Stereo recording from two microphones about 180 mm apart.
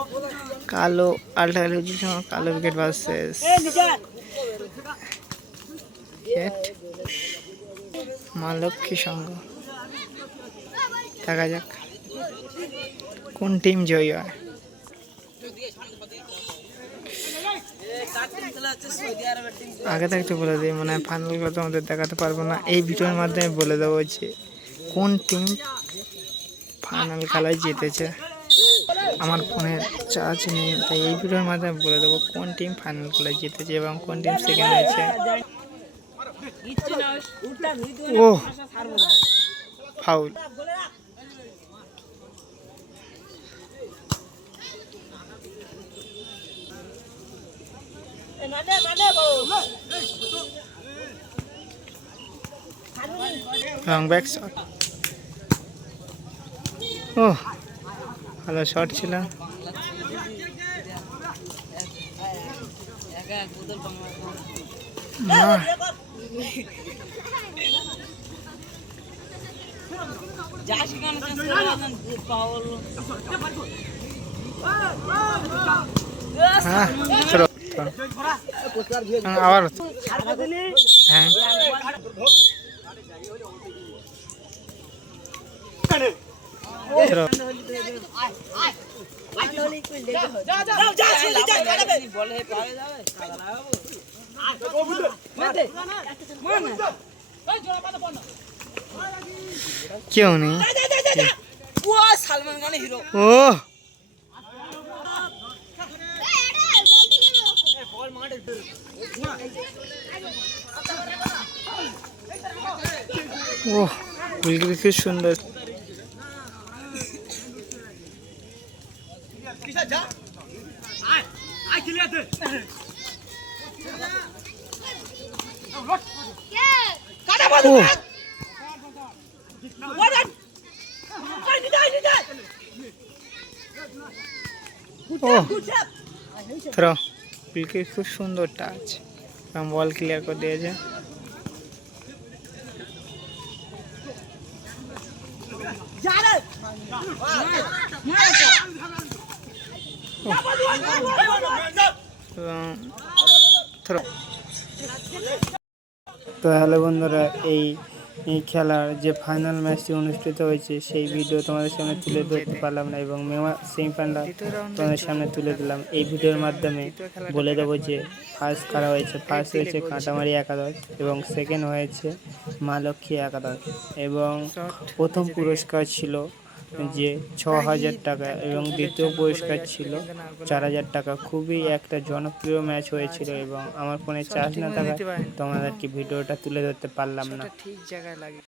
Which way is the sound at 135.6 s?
70° left (ahead or behind).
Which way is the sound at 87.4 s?
60° left (ahead or behind).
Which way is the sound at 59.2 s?
55° left (ahead or behind).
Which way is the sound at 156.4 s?
20° right (ahead or behind).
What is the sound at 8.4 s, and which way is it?
Speech, 10° left (ahead or behind).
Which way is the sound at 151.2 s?
60° right (ahead or behind).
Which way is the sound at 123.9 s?
75° left (ahead or behind).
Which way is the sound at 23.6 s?
10° left (ahead or behind).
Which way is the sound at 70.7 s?
50° left (ahead or behind).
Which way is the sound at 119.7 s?
70° left (ahead or behind).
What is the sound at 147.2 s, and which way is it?
Speech, 65° left (ahead or behind).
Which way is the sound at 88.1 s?
15° right (ahead or behind).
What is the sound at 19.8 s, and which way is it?
Speech, centre (ahead or behind).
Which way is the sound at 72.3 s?
50° left (ahead or behind).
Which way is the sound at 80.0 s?
50° left (ahead or behind).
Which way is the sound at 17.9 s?
60° left (ahead or behind).